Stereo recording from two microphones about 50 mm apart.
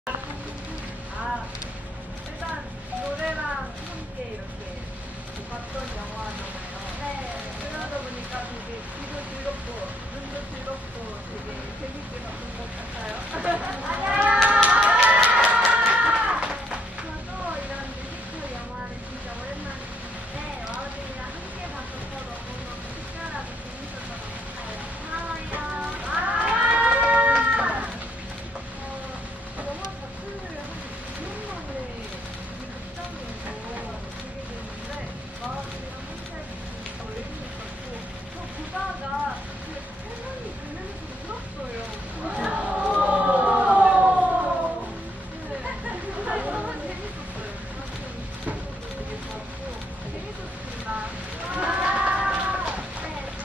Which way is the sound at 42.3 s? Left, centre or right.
Right.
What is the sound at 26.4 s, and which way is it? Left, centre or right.
Cat, right.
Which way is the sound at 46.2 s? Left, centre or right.
Right.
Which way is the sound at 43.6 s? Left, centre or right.
Right.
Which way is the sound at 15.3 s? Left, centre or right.
Right.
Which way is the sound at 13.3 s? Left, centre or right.
Right.